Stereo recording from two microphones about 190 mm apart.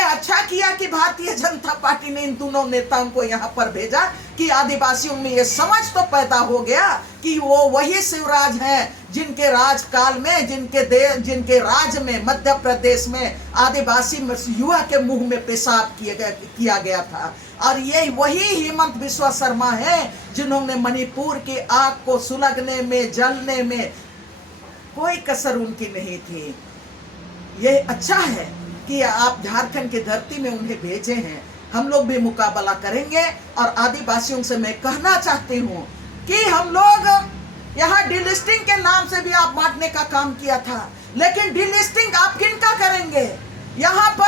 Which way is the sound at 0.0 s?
15° left (ahead or behind).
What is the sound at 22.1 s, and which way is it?
A man's voice, 20° left (ahead or behind).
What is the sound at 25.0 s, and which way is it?
A man's voice, 15° left (ahead or behind).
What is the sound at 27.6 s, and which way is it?
A man's voice, 15° left (ahead or behind).